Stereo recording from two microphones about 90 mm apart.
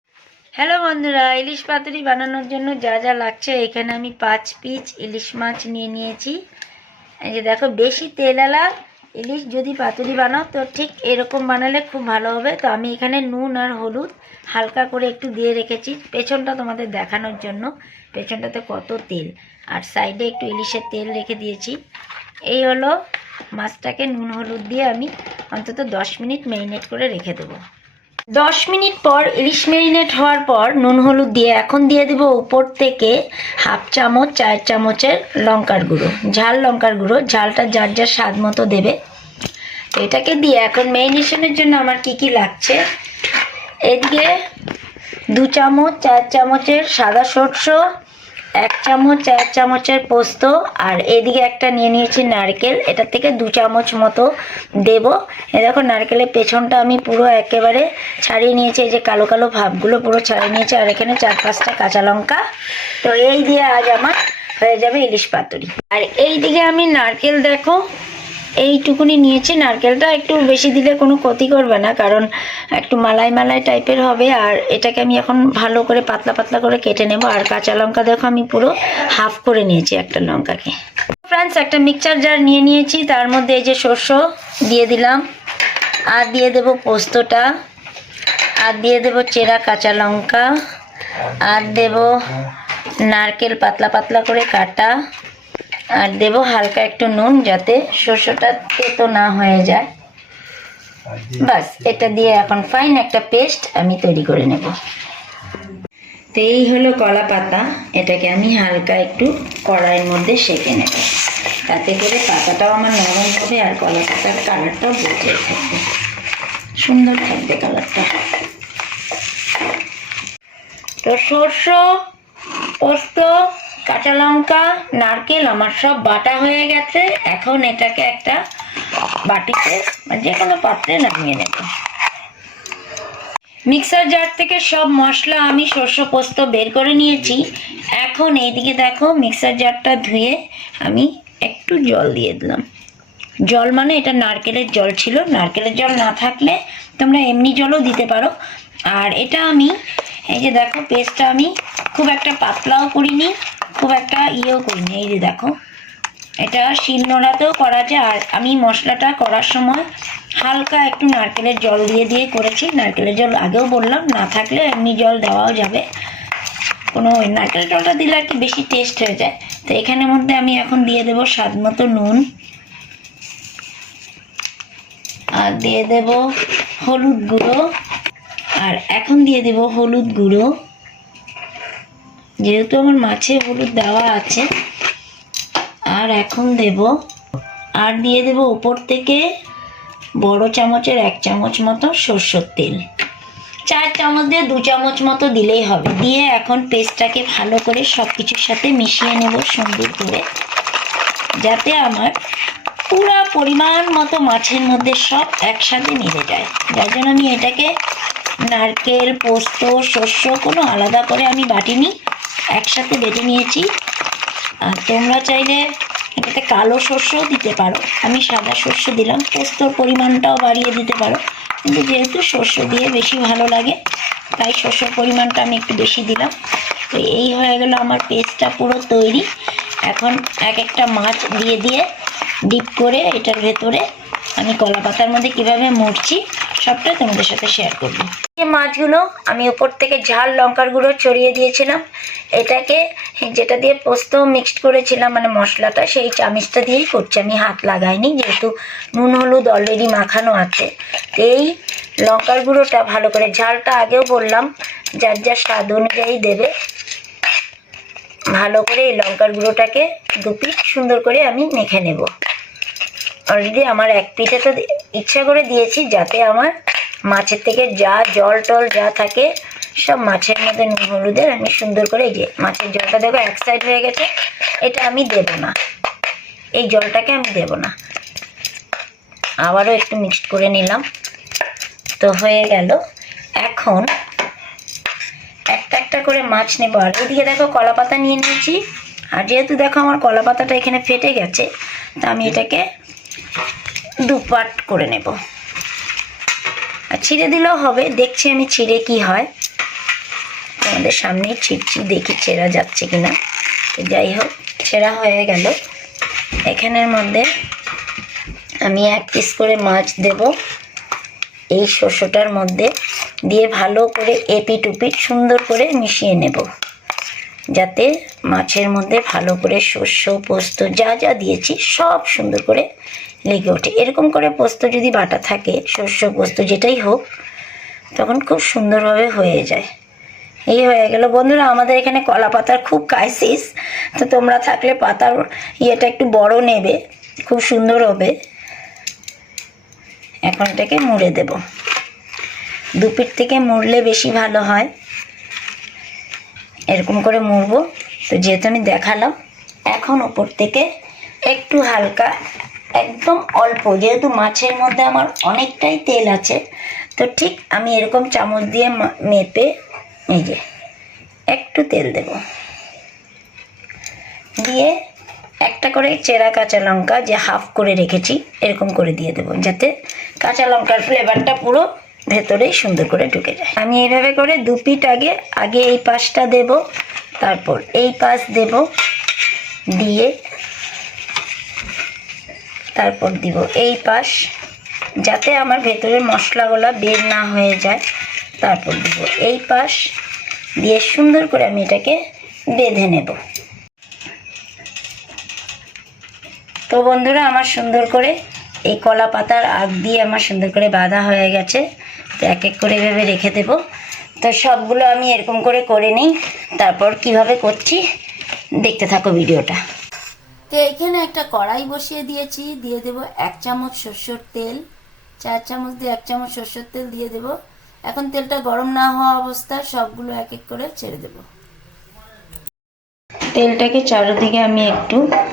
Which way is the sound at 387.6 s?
25° right (ahead or behind).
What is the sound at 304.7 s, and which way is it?
Speech, 5° right (ahead or behind).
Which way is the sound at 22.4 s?
15° right (ahead or behind).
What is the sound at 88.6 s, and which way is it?
Speech, 5° right (ahead or behind).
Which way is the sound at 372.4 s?
5° left (ahead or behind).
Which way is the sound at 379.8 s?
35° right (ahead or behind).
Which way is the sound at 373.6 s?
30° right (ahead or behind).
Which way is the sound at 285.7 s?
35° right (ahead or behind).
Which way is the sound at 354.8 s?
80° right.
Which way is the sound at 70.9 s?
5° right (ahead or behind).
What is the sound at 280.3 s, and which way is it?
Speech, 60° right (ahead or behind).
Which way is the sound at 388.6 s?
Centre (ahead or behind).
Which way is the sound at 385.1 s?
20° right (ahead or behind).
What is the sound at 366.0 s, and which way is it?
A woman's voice, 5° right (ahead or behind).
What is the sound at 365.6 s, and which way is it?
Speech, 20° right (ahead or behind).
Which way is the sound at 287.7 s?
25° right (ahead or behind).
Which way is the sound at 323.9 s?
5° right (ahead or behind).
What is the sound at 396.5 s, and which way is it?
Speech, 25° right (ahead or behind).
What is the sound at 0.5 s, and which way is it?
A woman's voice, 10° right (ahead or behind).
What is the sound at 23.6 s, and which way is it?
Speech, 10° right (ahead or behind).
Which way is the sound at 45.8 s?
Centre (ahead or behind).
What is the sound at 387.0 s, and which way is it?
Speech, 5° right (ahead or behind).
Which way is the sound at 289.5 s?
20° right (ahead or behind).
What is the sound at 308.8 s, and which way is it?
Speech, 45° right (ahead or behind).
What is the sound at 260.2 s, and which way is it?
Speech, 10° right (ahead or behind).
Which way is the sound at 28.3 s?
20° left (ahead or behind).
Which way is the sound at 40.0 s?
10° left (ahead or behind).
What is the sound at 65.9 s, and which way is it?
Speech, centre (ahead or behind).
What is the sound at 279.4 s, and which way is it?
Speech, 50° right (ahead or behind).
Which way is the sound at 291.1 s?
20° right (ahead or behind).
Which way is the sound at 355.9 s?
40° right (ahead or behind).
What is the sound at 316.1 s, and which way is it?
Speech, 15° left (ahead or behind).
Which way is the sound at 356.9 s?
20° right (ahead or behind).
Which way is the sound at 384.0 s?
35° right (ahead or behind).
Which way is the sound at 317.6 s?
5° left (ahead or behind).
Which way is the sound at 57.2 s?
25° right (ahead or behind).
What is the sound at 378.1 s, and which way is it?
Speech, 15° right (ahead or behind).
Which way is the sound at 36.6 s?
10° left (ahead or behind).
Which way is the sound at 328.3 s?
15° left (ahead or behind).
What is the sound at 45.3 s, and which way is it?
Speech, 15° right (ahead or behind).